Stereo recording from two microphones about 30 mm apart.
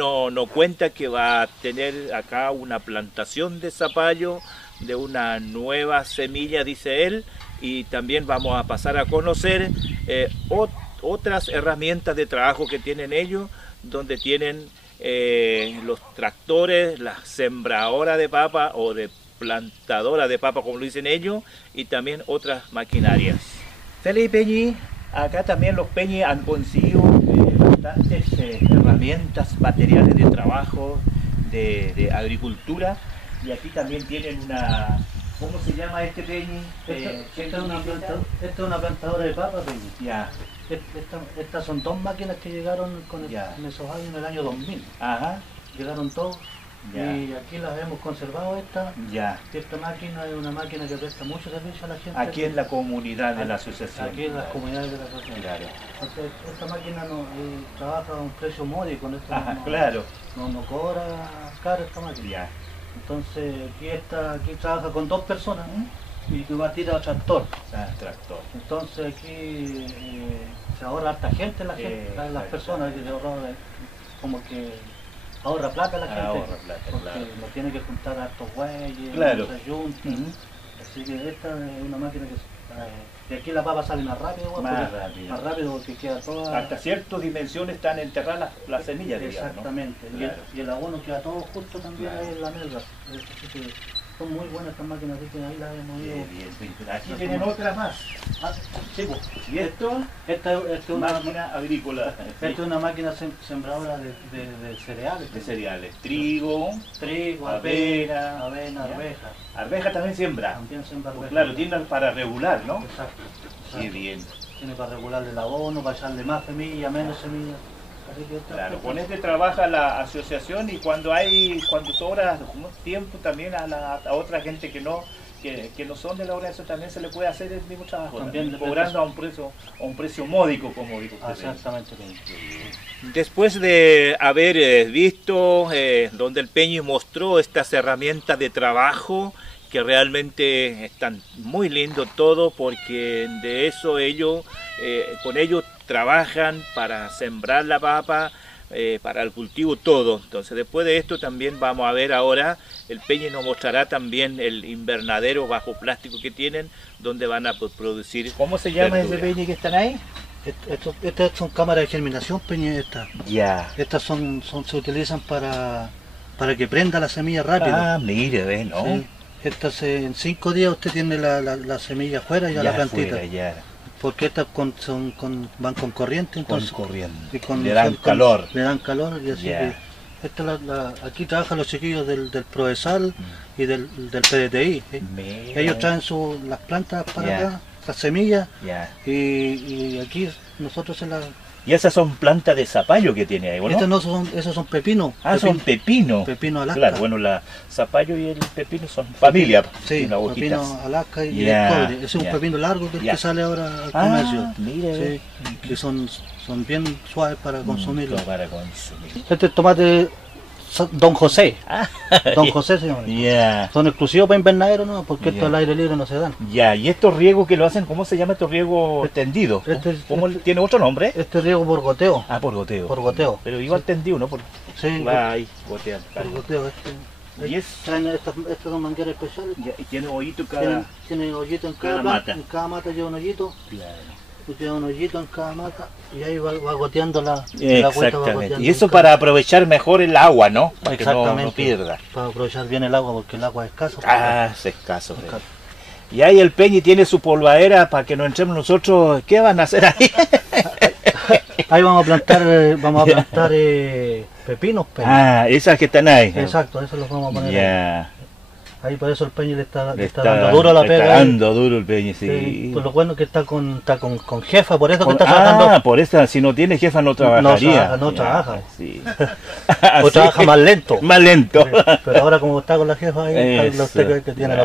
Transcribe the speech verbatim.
Nos no cuenta que va a tener acá una plantación de zapallo, de una nueva semilla, dice él, y también vamos a pasar a conocer eh, ot otras herramientas de trabajo que tienen ellos, donde tienen eh, los tractores, la sembradora de papa o de plantadora de papa, como lo dicen ellos, y también otras maquinarias. Felipe Peñi, acá también los Peñi han conseguido eh, bastantes eh, herramientas, materiales de trabajo, de, de agricultura, y aquí también tienen una... ¿Cómo se llama este Peñi? Eh, esta, es una planta, esta es una plantadora de papa, Peñi. Ya. Esta, estas son dos máquinas que llegaron con el, en esos años, en el año dos mil. Ajá. Llegaron todos. Ya. Y aquí las hemos conservado esta. Ya. Esta máquina es una máquina que presta mucho servicio a la gente. Aquí en la comunidad de la asociación. Aquí en las comunidades de la asociación. Claro. Entonces, esta máquina no, eh, trabaja a un precio módico. Con esto Ajá, no, claro. No, no cobra caro esta máquina. Ya. Entonces aquí, esta, aquí trabaja con dos personas, ¿eh? Y tú vas a tirar tractor. Ah, tractor. Entonces aquí eh, se ahorra harta gente, la gente eh, las personas que se ahorran, como que ahorra plata la gente, ahorra plata, porque claro. No tiene que juntar hartos güeyes, claro. No se juntan. Uh-huh. Así que esta es una máquina que eh, y aquí la papa sale más rápido, güey, más, rápido. más rápido porque queda toda... Hasta ciertas dimensiones están enterradas las, las semillas, exactamente, digamos, ¿no? Claro. y, el, y el abono queda todo justo también claro. Ahí en la melga. Así que son muy buenas estas máquinas, así que ahí las hemos ido. Bien, bien, bien. Aquí tienen otra más. Ah, sí, pues. ¿Y esto? Esta, esta es una máquina agrícola. Esta es una máquina sem sembradora de, de, de cereales. De cereales. Trigo, trigo, avena, avena, arveja. Arveja también siembra. También siembra arveja. Claro, tiene para regular, ¿no? Exacto. Exacto. Qué bien. Tiene para regular el abono, para echarle más semillas, menos semillas. Claro, con este trabaja la asociación y cuando hay, cuando sobra tiempo también a, la, a otra gente que no que, que no son de la organización también se le puede hacer el mismo trabajo, también, también, cobrando a un precio a un precio módico, como dijo usted. Exactamente. Después de haber eh, visto eh, donde el Peñi mostró estas herramientas de trabajo que realmente están muy lindo todo, porque de eso ellos, eh, con ellos trabajan para sembrar la papa, eh, para el cultivo, todo. Entonces después de esto también vamos a ver ahora, el Peñi nos mostrará también el invernadero bajo plástico que tienen, donde van a producir. ¿Cómo se llama verdura. Ese Peñi que están ahí? Estos, estas son cámaras de germinación, Peñi, estas. Ya. Estas son, son, se utilizan para, para que prenda la semilla rápido. Ah, mire, ve, ¿no? Sí. Estas, en cinco días usted tiene la, la, la semilla afuera y ya la plantita. Fuera, ya. Porque estas con, son, con, van con corriente, entonces. Con corriente. Y con, le dan con, calor. Le dan calor y así. Yeah. Que esta la, la, aquí trabajan los chiquillos del, del Prodesal mm. y del, del P D T I. ¿sí? Ellos traen su, las plantas para yeah. acá, las semillas, yeah. y, y aquí nosotros se las... Y esas son plantas de zapallo que tiene ahí, ¿no? Estas no son, esos son pepinos. Ah, pepino, son pepinos. Pepino Alaska. Claro, bueno, la zapallo y el pepino son familia. Sí, pepino Alaska y yeah, el cobre. Ese es yeah. un pepino largo que, yeah. que sale ahora al comercio. Ah, mire. Sí, que son, son bien suaves para consumirlo. Mm, para consumir. Este es tomate Don José. Ah, Don José se llama. Yeah. Son exclusivos para invernadero, ¿no? Porque yeah. estos al aire libre no se dan. Ya, yeah. y estos riegos que lo hacen, ¿cómo se llama estos riegos este, tendidos? Este, ¿Cómo este, tiene otro nombre? Este riego por goteo. Ah, por goteo. Por goteo. Pero igual sí. tendido, ¿no? Por, sí. Va ahí, gotean. Por goteo, este. ¿Y es? Traen estas, estas son mangueras especiales. Ya, y tiene hoyito en cada... Tiene, tiene hoyito en cada, cada mata. En cada mata lleva un hoyito. Claro. Lleva un hoyito en cada mata y ahí va, va goteando la, la Exactamente. Va goteando y eso para aprovechar mejor el agua, ¿no? Para que no, no pierda. Para aprovechar bien el agua, porque el agua es escaso. Ah, es escaso. escaso. Y ahí el Peñi tiene su polvadera para que no entremos nosotros. ¿Qué van a hacer ahí? Ahí vamos a plantar, vamos a plantar eh, pepinos. Peñi. Ah, esas que están ahí. Exacto, eso los vamos a poner yeah. ahí. Ahí por eso el Peñi le está, le está, está dando duro la pega. Está dando duro el Peñi, sí. sí. Pues lo bueno es que está con, está con, con jefa, por eso con, que está ah, trabajando. Ah, por eso, si no tiene jefa no trabajaría. No, no trabaja. Sí. O trabaja más lento. Más lento. Pero ahora como está con la jefa ahí, está usted que tiene la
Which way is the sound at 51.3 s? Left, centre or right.
Centre.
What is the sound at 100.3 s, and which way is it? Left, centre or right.
A man's voice, centre.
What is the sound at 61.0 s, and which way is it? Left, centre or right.
Speech, centre.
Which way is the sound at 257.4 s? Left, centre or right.
Centre.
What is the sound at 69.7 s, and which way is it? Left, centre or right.
Speech, left.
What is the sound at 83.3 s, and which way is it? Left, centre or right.
Speech, centre.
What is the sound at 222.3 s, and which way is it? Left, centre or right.
Speech, centre.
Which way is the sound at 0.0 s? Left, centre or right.
Centre.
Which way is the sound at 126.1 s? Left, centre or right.
Centre.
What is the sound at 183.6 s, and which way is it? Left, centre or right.
Speech, centre.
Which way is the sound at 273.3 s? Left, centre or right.
Centre.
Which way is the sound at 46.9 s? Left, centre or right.
Centre.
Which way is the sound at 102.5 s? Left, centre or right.
Centre.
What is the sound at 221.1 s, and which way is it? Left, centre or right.
Speech, centre.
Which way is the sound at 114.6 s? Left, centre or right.
Centre.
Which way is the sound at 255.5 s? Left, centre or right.
Left.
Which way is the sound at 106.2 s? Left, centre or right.
Centre.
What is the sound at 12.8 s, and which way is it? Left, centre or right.
Speech, centre.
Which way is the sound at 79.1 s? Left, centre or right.
Centre.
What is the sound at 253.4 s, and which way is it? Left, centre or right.
Speech, centre.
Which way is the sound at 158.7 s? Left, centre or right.
Centre.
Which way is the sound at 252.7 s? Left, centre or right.
Centre.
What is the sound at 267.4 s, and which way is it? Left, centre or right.
Speech, centre.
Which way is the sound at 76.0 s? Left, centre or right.
Centre.